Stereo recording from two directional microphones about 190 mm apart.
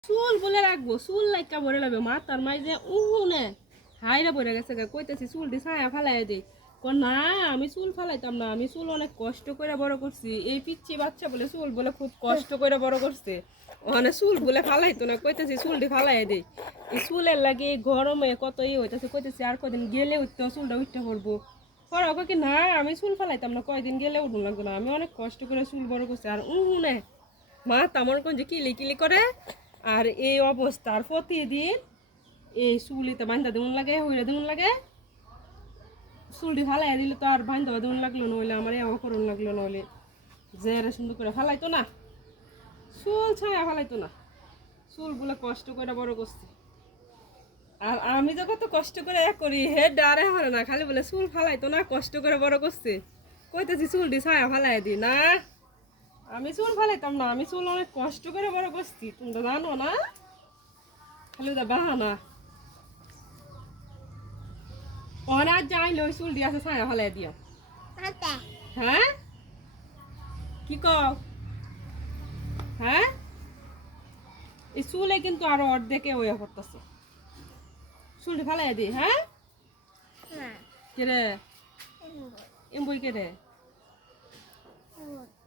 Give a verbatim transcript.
চুল বলে রাখবো, চুল লাইকা ভরে লাগবে মাথার মাঝে উহুনে হাইরা ভরে গেছে। কইতেছি চুল দি ছায়া ফালাই দেই, না আমি চুল ফালাইতাম না, আমি চুল অনেক কষ্ট করে বড় করছি। এই পিচ্ছি বাচ্চা বলে চুল বলে খুব কষ্ট করে বড় করছে, ওখানে চুল বলে ফালাইতো না। কইতেছি চুলটি ফালাই দেই, এই চুলের লাগে গরমে কত ই হইতেছে। কইতেছি আর কদিন গেলে উঠতে চুলটা উঠতে পড়বো। পরে কি না আমি চুল ফালাইতাম না, কয়দিন গেলে উঠুন লাগতো না, আমি অনেক কষ্ট করে চুল বড় করছি। আর উহুনে মা তামর কোন যে কিলি কিলি করে, আর এই অবস্থার প্রতিদিন এই চুলিতে বান্ধা দেমন লাগে, হইরা দেমন লাগে। চুলটি ফালাই দিলে তো আর বান্ধা দেমন লাগলো, নইলে আমার এও করুন লাগলো, নইলে যে সুন্দর করে ফালাইতো না, চুল ছায়া ফালাইতো না। চুল বলে কষ্ট করে বড় করছি, আর আমি তো কত কষ্ট করে করি হে ডারে হারে না, খালি বলে চুল ফালাইতো না, কষ্ট করে বড় করছে। কইতেছি চুলটি ছায়া ফালাই দি, না আমি চুল ফালাইতাম না, আমি চুল অনেক কষ্ট করে বড় করছি, তোমরা জানো না, খালি ওটা বাহানা। অনার যাইলে ওই চুল দিয়ে আছে ছায়া ফালাই দিও। হ্যাঁ কি কও? হ্যাঁ এই চুলে কিন্তু আরো অর্ধেকে ওয়া করতেছে, চুলটি ফালাই দি। হ্যাঁ কে রে এম বই কে রে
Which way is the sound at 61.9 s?
35° left (ahead or behind).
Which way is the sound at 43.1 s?
35° left (ahead or behind).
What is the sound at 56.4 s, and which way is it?
A woman's voice, 25° left (ahead or behind).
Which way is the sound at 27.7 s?
60° left (ahead or behind).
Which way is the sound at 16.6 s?
25° left (ahead or behind).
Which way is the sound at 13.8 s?
65° left (ahead or behind).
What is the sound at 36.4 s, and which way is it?
A woman's voice, 30° left (ahead or behind).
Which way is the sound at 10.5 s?
35° left (ahead or behind).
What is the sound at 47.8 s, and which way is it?
A woman's voice, 35° left (ahead or behind).